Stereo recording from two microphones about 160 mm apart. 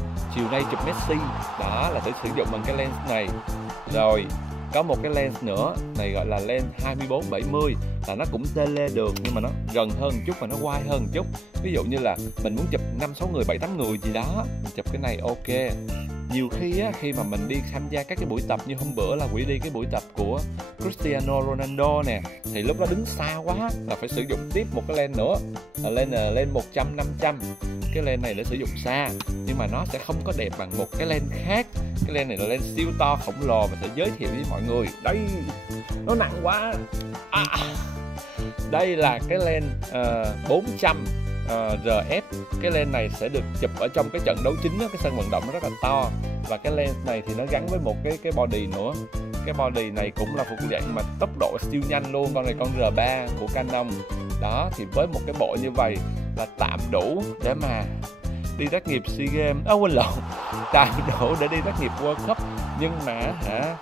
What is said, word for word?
chiều nay chụp Messi, đó là sẽ sử dụng bằng cái lens này. Rồi có một cái lens nữa, này gọi là lens hai mươi bốn bảy mươi, là nó cũng tele được nhưng mà nó gần hơn một chút và nó wide hơn một chút. Ví dụ như là mình muốn chụp năm sáu người, bảy tám người gì đó, mình chụp cái này ok. Nhiều khi á, khi mà mình đi tham gia các cái buổi tập như hôm bữa là Quỷ đi cái buổi tập của Cristiano Ronaldo nè, thì lúc đó đứng xa quá là phải sử dụng tiếp một cái lens nữa, là lên lên một trăm năm trăm. Cái lens này để sử dụng xa nhưng mà nó sẽ không có đẹp bằng một cái lens khác. Cái lens này là lens siêu to khổng lồ mà sẽ giới thiệu với mọi người. Đây, nó nặng quá. À, đây là cái lens uh, bốn trăm uh, R F. Cái lens này sẽ được chụp ở trong cái trận đấu chính đó, cái sân vận động nó rất là to. Và cái lens này thì nó gắn với một cái cái body nữa. Cái body này cũng là một dạng mà tốc độ siêu nhanh luôn. Con này con R ba của Canon. Đó, thì với một cái bộ như vậy là tạm đủ để mà đi tác nghiệp SEA Games, à quên lộn, tạm đủ để đi tác nghiệp World Cup. Nhưng mà hả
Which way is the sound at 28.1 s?
5° left (ahead or behind).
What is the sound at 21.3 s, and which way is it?
Speech, centre (ahead or behind).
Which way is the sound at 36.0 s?
20° left (ahead or behind).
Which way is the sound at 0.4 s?
Centre (ahead or behind).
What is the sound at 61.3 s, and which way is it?
Speech, centre (ahead or behind).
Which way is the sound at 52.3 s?
10° left (ahead or behind).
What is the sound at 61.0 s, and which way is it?
Speech, 10° left (ahead or behind).